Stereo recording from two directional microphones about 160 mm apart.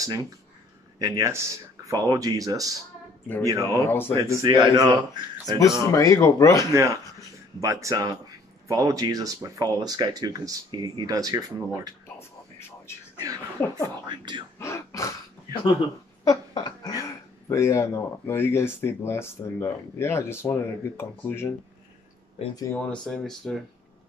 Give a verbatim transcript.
listening. And yes, follow Jesus. There you know, I was like, this see, I know. It's boosting my ego, bro. Yeah. But uh, follow Jesus, but follow this guy too, because he, he does hear from the Lord. Don't follow me, follow Jesus. Yeah, follow him too. Yeah. But yeah, no, no, you guys stay blessed. And um, yeah, I just wanted a good conclusion. Anything you want to say, Mister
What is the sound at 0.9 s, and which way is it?
Speech, 20° right (ahead or behind).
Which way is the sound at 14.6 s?
20° left (ahead or behind).